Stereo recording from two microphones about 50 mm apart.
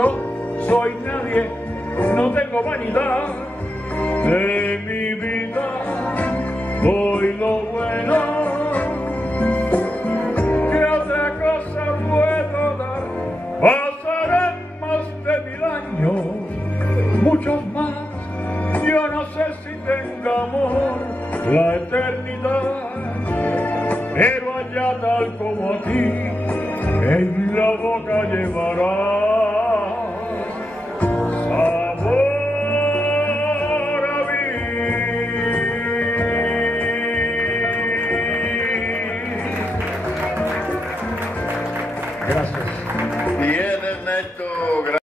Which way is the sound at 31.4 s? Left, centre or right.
Left.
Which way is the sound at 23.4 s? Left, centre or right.
Left.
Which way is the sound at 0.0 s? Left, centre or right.
Left.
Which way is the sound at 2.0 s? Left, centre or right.
Left.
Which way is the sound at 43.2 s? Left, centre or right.
Left.